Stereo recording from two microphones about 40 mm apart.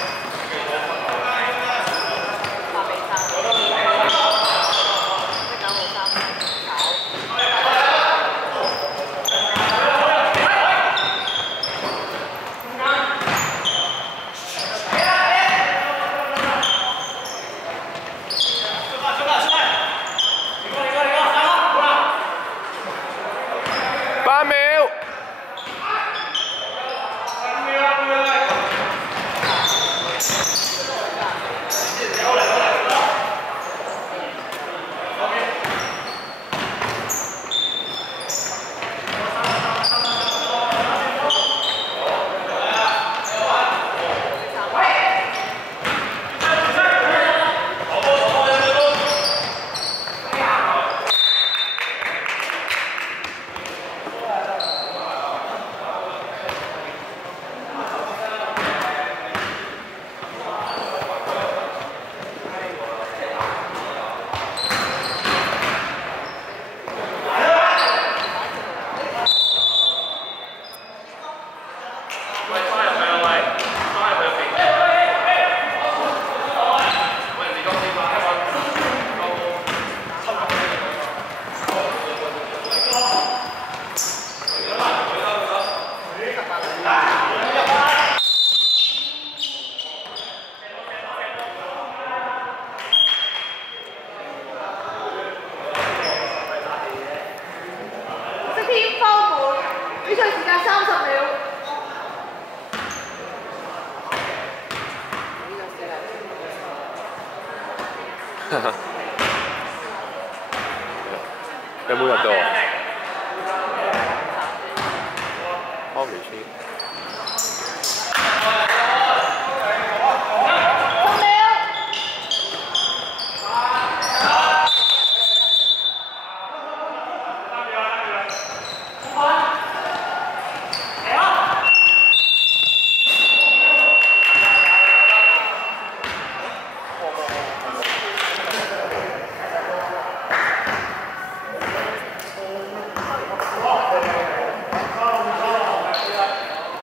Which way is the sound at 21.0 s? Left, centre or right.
Centre.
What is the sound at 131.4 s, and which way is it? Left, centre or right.
Basketball bounce, centre.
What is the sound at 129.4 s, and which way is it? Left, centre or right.
Basketball bounce, centre.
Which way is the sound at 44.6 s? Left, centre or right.
Centre.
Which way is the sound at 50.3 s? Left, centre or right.
Centre.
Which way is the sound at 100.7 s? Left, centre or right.
Centre.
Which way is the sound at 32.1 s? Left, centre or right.
Centre.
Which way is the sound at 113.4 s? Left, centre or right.
Centre.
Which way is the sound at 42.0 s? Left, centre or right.
Centre.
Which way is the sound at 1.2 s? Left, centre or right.
Centre.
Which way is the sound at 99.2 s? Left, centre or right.
Centre.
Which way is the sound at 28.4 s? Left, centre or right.
Centre.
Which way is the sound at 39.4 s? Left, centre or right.
Centre.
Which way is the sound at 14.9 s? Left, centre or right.
Centre.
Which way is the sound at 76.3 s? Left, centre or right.
Centre.